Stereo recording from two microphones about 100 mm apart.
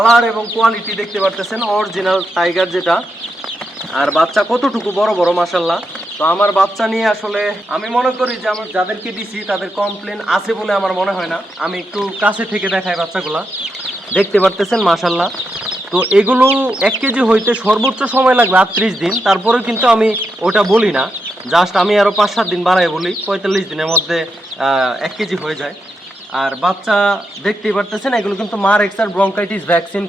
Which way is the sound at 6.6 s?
Centre (ahead or behind).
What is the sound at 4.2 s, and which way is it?
Speech, 5° left (ahead or behind).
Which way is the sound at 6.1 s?
15° left (ahead or behind).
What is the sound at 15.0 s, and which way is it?
Speech, 5° right (ahead or behind).